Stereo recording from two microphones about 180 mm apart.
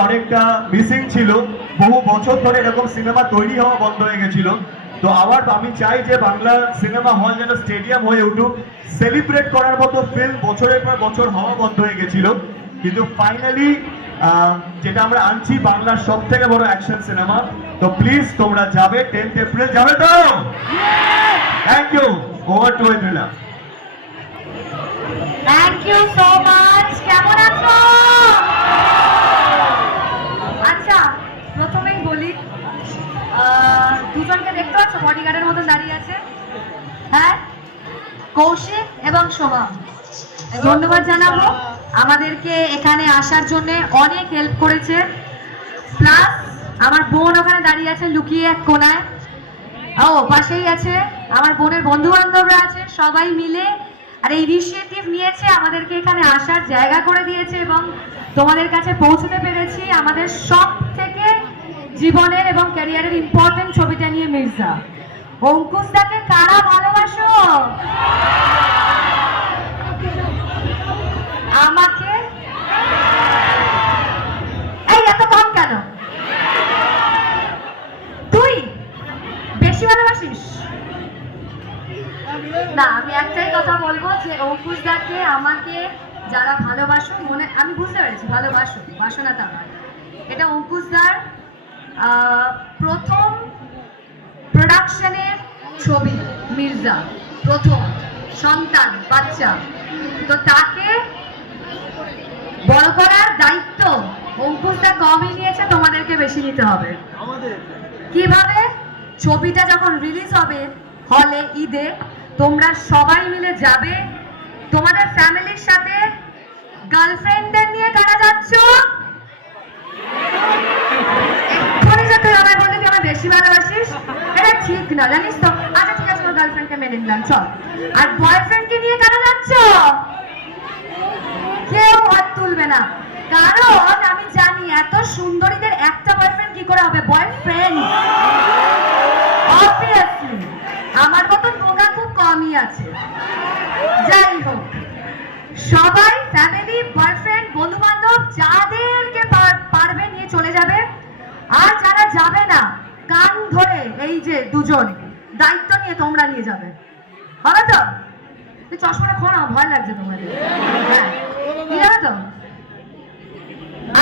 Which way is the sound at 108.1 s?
50° right (ahead or behind).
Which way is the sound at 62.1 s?
70° right (ahead or behind).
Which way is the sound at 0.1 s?
45° right (ahead or behind).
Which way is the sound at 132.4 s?
45° right (ahead or behind).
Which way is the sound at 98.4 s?
50° right (ahead or behind).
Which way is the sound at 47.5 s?
50° right (ahead or behind).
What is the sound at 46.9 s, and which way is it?
A woman's voice, 60° right (ahead or behind).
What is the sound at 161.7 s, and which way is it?
A woman's voice, 45° right (ahead or behind).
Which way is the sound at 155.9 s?
45° right (ahead or behind).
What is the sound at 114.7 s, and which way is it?
A woman's voice, 55° right (ahead or behind).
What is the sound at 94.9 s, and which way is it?
A woman's voice, 60° right (ahead or behind).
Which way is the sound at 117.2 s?
45° right (ahead or behind).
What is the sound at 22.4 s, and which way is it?
A man's voice, 45° right (ahead or behind).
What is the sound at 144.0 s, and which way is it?
A woman's voice, 50° right (ahead or behind).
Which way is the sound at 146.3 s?
45° right (ahead or behind).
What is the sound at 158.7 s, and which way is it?
A woman's voice, 40° right (ahead or behind).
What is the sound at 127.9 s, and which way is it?
Speech, 50° right (ahead or behind).